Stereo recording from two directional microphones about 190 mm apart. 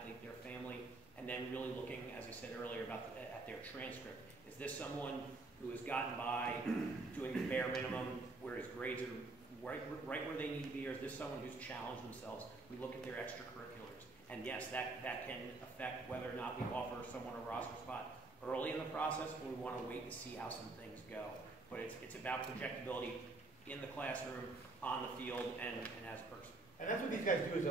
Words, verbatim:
their family, and then really looking, as I said earlier, about the, at their transcript. Is this someone who has gotten by doing the bare minimum, where his grades are right, right where they need to be, or is this someone who's challenged themselves? We look at their extracurriculars, and yes, that, that can affect whether or not we offer someone a roster spot early in the process, or we want to wait to see how some things go. But it's, it's about projectability in the classroom, on the field, and, and as a person. And that's what these guys do as a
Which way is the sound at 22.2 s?
10° left (ahead or behind).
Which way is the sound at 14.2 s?
5° left (ahead or behind).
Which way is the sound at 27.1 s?
40° left (ahead or behind).